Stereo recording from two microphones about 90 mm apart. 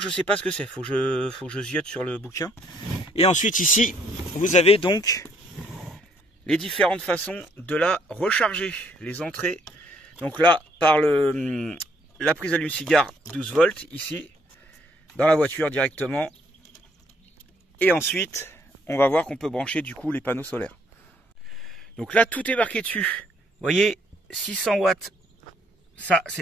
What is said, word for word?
Je sais pas ce que c'est, faut que je faut que je ziote sur le bouquin. Et ensuite ici, vous avez donc les différentes façons de la recharger, les entrées. Donc là, par le la prise allume-cigare douze volts ici, dans la voiture directement. Et ensuite, on va voir qu'on peut brancher du coup les panneaux solaires. Donc là, tout est marqué dessus. Vous voyez, six cents watts, ça c'est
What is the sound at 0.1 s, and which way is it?
Speech, 10° left (ahead or behind).